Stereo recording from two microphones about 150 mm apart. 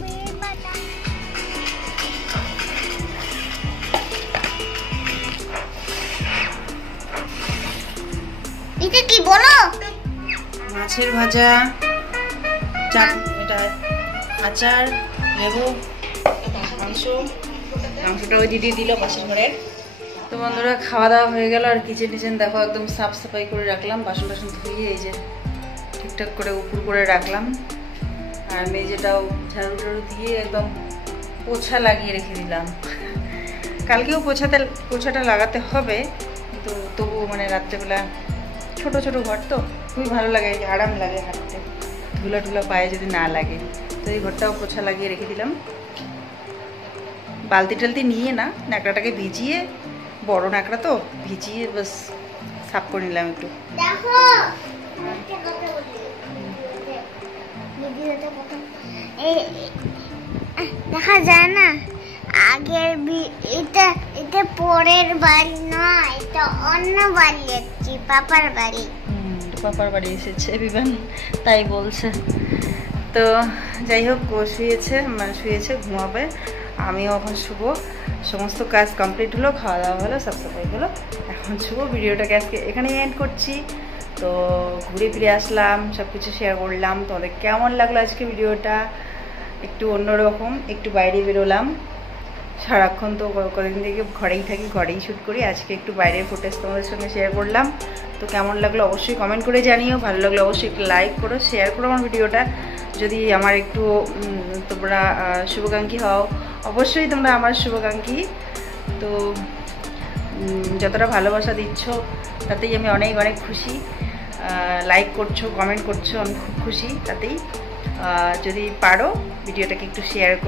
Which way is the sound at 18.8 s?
60° right (ahead or behind).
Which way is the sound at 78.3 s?
10° right (ahead or behind).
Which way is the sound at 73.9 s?
15° right (ahead or behind).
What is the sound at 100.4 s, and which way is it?
Speech, 5° right (ahead or behind).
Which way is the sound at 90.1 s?
10° right (ahead or behind).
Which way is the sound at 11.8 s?
Centre (ahead or behind).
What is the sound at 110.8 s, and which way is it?
Speech, centre (ahead or behind).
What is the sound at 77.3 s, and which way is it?
Speech, 5° right (ahead or behind).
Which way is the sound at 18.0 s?
90° right.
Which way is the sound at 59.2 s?
10° right (ahead or behind).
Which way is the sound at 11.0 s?
20° right (ahead or behind).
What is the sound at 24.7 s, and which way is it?
Music, 25° right (ahead or behind).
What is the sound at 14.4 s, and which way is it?
Music, 30° right (ahead or behind).